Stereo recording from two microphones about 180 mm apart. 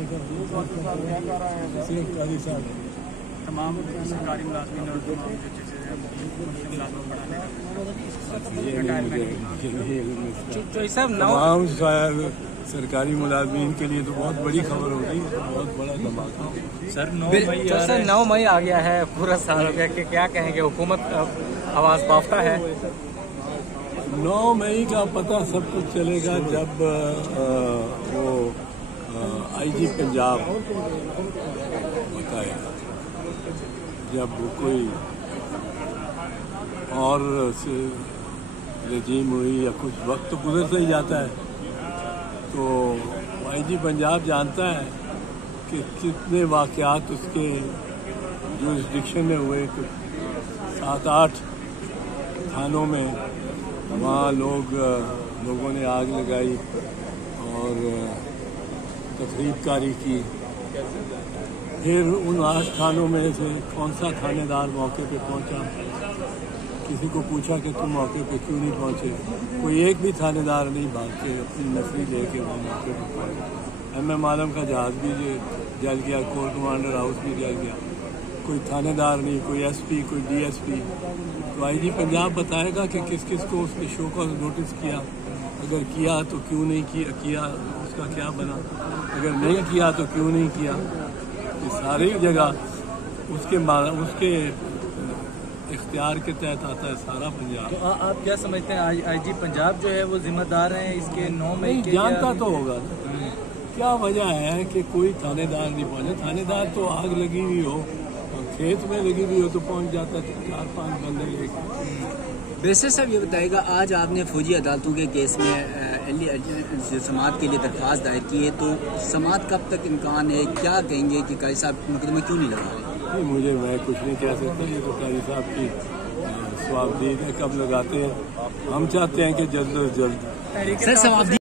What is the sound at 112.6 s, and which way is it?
A man's voice, 70° left (ahead or behind).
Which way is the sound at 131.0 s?
45° left (ahead or behind).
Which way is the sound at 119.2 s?
60° left (ahead or behind).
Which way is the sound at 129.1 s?
30° right (ahead or behind).